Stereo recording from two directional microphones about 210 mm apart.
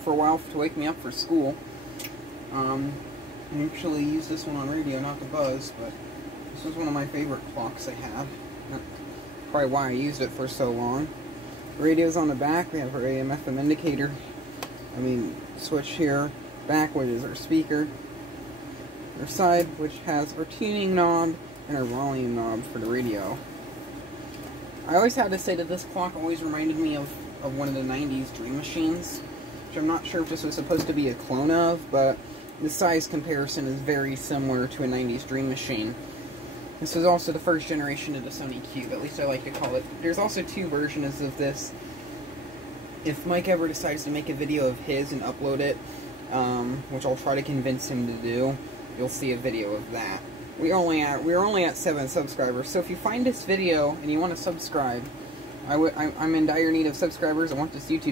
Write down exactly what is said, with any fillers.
for a while to wake me up for school. Um, I actually use this one on radio, not the Buzz, but this was one of my favorite clocks I have. That's probably why I used it for so long. The radio's on the back. We have our A M F M indicator. I mean, switch here. Back, which is our speaker. Our side, which has our tuning knob and our volume knob for the radio. I always had to say that this clock always reminded me of, of one of the nineties Dream Machines, which I'm not sure if this was supposed to be a clone of, but the size comparison is very similar to a nineties Dream Machine. This was also the first generation of the Sony Cube, at least I like to call it. There's also two versions of this. If Mike ever decides to make a video of his and upload it, um, which I'll try to convince him to do, you'll see a video of that. We only at we're only at seven subscribers, so if you find this video and you want to subscribe, I w I'm in dire need of subscribers. I want this YouTube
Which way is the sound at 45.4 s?
35° right (ahead or behind).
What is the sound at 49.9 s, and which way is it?
A woman's voice, 35° right (ahead or behind).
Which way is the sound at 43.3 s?
35° right (ahead or behind).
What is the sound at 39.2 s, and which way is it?
A woman's voice, 40° right (ahead or behind).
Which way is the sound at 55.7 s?
25° right (ahead or behind).